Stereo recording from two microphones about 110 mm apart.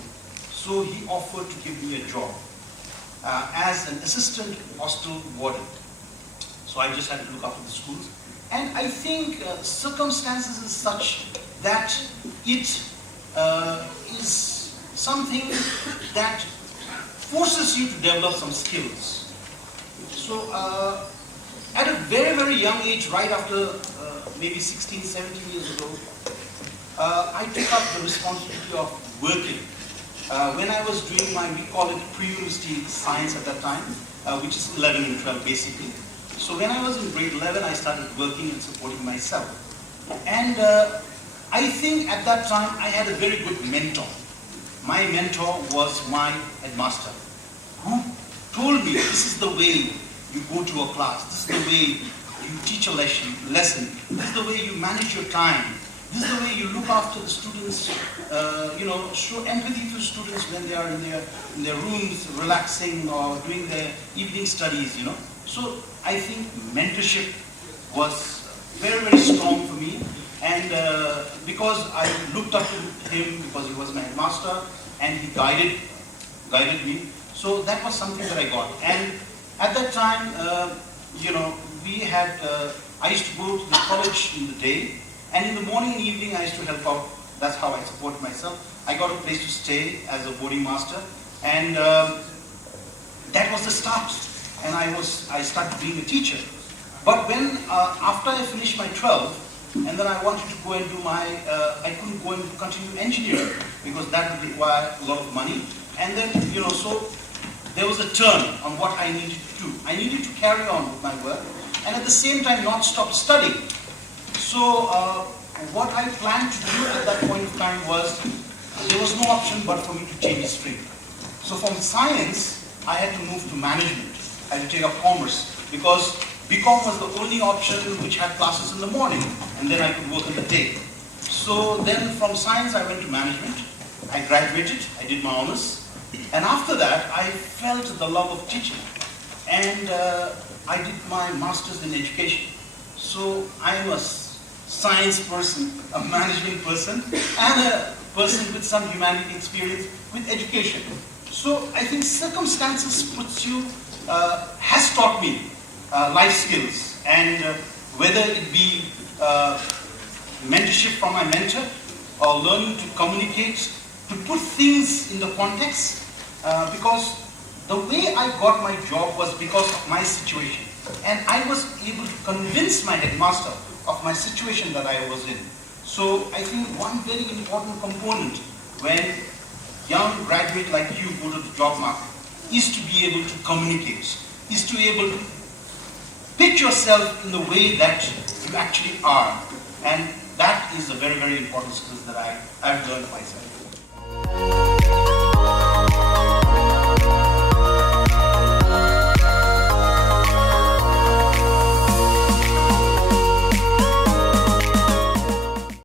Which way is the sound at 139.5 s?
25° left (ahead or behind).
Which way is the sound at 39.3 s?
20° left (ahead or behind).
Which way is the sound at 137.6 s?
25° left (ahead or behind).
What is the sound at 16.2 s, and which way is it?
A woman's voice, 25° left (ahead or behind).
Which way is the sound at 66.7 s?
25° left (ahead or behind).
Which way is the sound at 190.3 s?
25° left (ahead or behind).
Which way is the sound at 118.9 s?
25° left (ahead or behind).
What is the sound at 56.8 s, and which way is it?
Speech, 25° left (ahead or behind).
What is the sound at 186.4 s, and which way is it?
A man's voice, 25° left (ahead or behind).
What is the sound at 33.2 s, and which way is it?
A woman's voice, 25° left (ahead or behind).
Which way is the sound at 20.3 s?
20° left (ahead or behind).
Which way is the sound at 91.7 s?
25° left (ahead or behind).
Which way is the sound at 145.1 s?
25° left (ahead or behind).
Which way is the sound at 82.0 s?
25° left (ahead or behind).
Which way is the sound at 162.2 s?
25° left (ahead or behind).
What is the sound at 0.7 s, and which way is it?
A woman's voice, 25° left (ahead or behind).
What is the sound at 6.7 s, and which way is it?
A woman's voice, 25° left (ahead or behind).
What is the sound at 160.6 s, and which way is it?
A man's voice, 25° left (ahead or behind).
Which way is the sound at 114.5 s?
25° left (ahead or behind).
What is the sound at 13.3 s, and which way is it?
A woman's voice, 25° left (ahead or behind).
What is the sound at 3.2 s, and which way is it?
A woman's voice, 25° left (ahead or behind).